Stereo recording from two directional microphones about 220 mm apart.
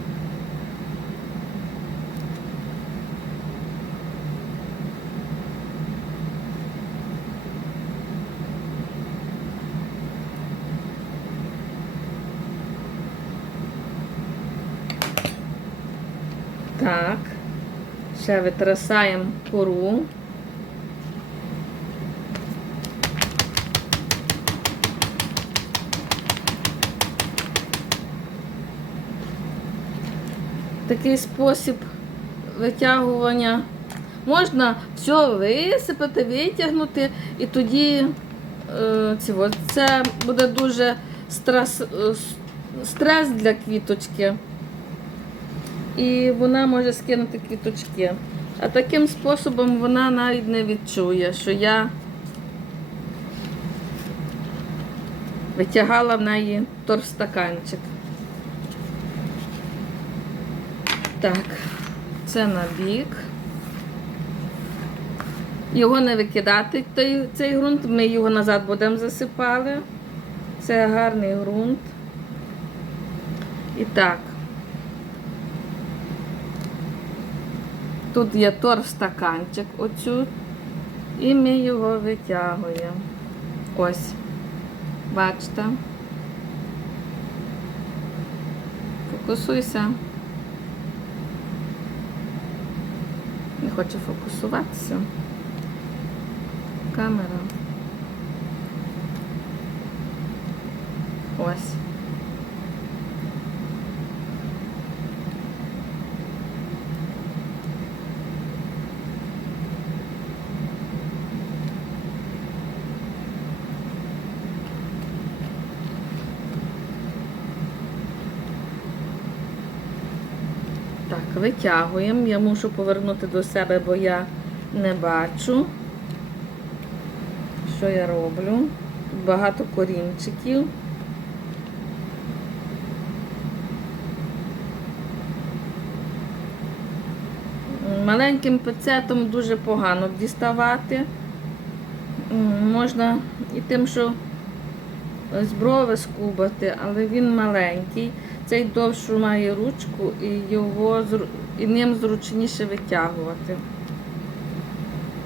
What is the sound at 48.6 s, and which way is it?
A woman's voice, centre (ahead or behind).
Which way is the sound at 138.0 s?
Centre (ahead or behind).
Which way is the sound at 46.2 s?
Centre (ahead or behind).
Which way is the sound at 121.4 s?
5° left (ahead or behind).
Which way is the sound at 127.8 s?
Centre (ahead or behind).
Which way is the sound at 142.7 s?
Centre (ahead or behind).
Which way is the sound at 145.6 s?
Centre (ahead or behind).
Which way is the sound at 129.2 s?
Centre (ahead or behind).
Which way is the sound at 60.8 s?
5° left (ahead or behind).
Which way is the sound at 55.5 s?
Centre (ahead or behind).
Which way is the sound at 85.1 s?
Centre (ahead or behind).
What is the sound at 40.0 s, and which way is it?
Speech, 10° left (ahead or behind).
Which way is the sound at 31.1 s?
Centre (ahead or behind).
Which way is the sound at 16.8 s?
5° left (ahead or behind).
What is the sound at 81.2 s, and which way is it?
A woman's voice, 5° left (ahead or behind).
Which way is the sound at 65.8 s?
5° left (ahead or behind).